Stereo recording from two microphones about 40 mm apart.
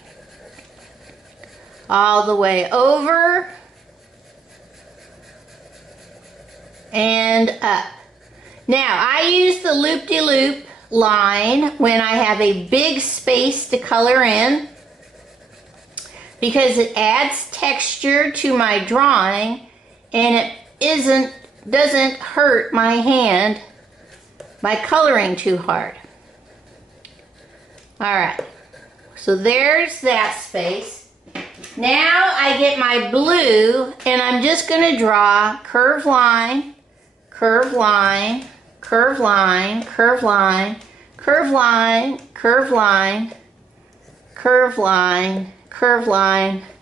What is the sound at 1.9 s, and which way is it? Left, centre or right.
Speech, right.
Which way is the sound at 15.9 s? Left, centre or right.
Right.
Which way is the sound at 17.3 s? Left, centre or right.
Right.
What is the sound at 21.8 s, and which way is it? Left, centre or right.
Speech, centre.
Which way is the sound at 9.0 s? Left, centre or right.
Right.